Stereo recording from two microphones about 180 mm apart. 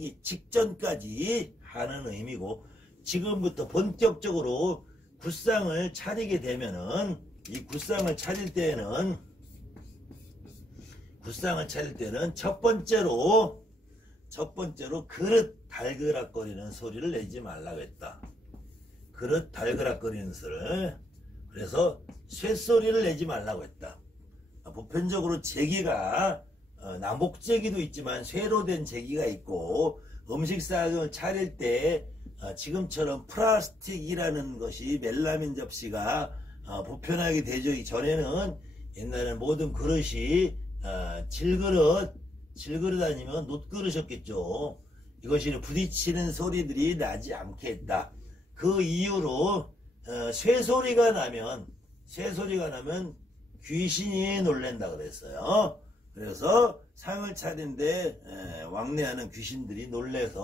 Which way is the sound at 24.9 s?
15° right (ahead or behind).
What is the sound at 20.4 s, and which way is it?
Speech, centre (ahead or behind).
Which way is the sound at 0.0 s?
10° right (ahead or behind).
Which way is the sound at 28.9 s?
10° right (ahead or behind).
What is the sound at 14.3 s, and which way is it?
Speech, 10° right (ahead or behind).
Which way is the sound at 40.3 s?
5° right (ahead or behind).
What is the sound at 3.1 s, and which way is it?
Speech, centre (ahead or behind).